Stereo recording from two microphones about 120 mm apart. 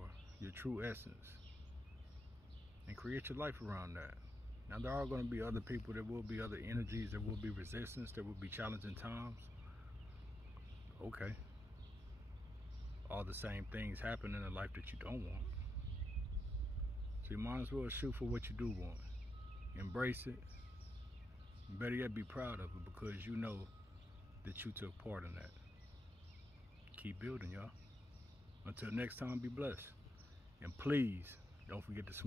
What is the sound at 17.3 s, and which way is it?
Speech, 20° right (ahead or behind).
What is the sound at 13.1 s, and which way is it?
Speech, 15° right (ahead or behind).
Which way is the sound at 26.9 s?
15° right (ahead or behind).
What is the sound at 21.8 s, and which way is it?
Speech, 15° right (ahead or behind).